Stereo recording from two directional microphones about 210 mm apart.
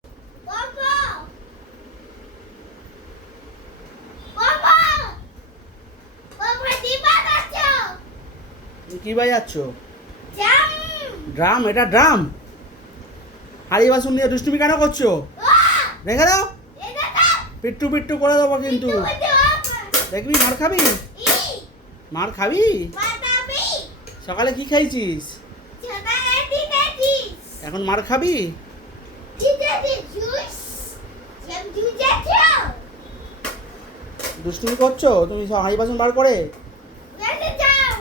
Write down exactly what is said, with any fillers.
Papa! Papa! Papa কি বাজাচ্ছ? তুমি কি বাজাচ্ছ? ড্রাম। ড্রাম? এটা ড্রাম? হাড়ি বাসন নিয়ে দুষ্টুমি কেন করছো? রেখে দাও, পিট্টু পিট্টু করে দেবো কিন্তু। দেখবি মার খাবি, মার খাবি। সকালে কি খাইছিস? এখন মার খাবি। দুষ্টুমি করছো তুমি সব হাঁড়ি বাসন বার করে।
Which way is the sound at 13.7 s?
15° left (ahead or behind).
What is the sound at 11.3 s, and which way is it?
Speech, 20° left (ahead or behind).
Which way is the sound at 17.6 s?
15° left (ahead or behind).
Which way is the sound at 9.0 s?
15° left (ahead or behind).